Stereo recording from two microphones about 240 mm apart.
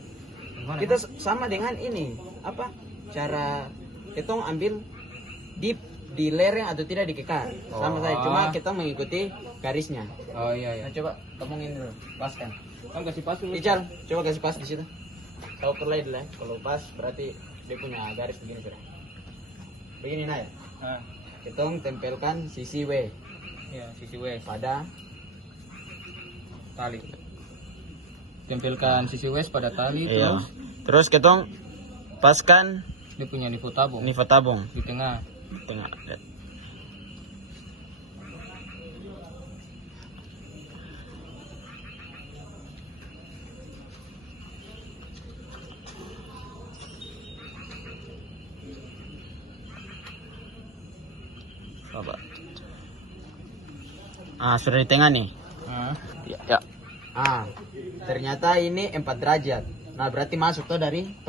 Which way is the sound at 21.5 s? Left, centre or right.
Right.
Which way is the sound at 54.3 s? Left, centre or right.
Right.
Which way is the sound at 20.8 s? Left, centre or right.
Right.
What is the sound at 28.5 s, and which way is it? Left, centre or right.
A man's voice, right.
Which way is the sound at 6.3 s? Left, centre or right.
Centre.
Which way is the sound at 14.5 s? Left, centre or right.
Right.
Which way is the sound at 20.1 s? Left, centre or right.
Right.